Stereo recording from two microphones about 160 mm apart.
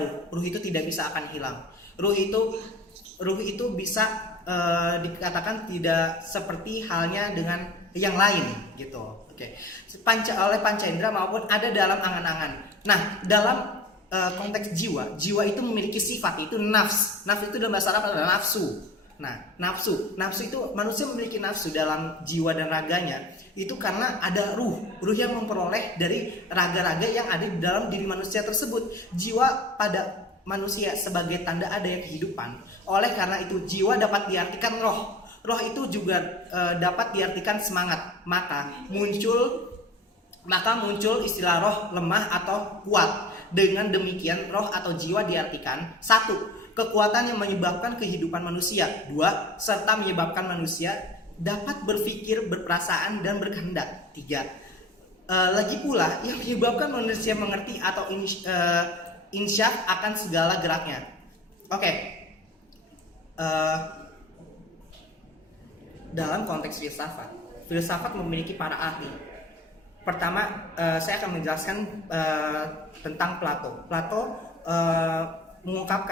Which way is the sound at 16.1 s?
20° left (ahead or behind).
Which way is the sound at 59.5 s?
15° left (ahead or behind).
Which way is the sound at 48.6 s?
20° left (ahead or behind).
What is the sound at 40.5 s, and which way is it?
Speech, 15° left (ahead or behind).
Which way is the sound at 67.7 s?
15° left (ahead or behind).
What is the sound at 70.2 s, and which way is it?
A man's voice, 15° left (ahead or behind).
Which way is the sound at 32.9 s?
20° left (ahead or behind).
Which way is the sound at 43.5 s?
20° left (ahead or behind).